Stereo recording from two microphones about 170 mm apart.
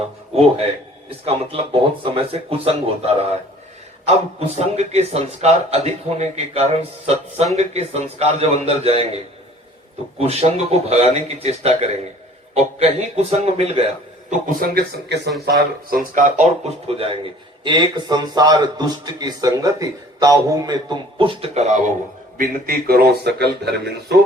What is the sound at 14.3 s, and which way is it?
Speech, 55° right (ahead or behind).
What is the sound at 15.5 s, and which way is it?
A man's voice, 60° right (ahead or behind).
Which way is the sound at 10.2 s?
40° right (ahead or behind).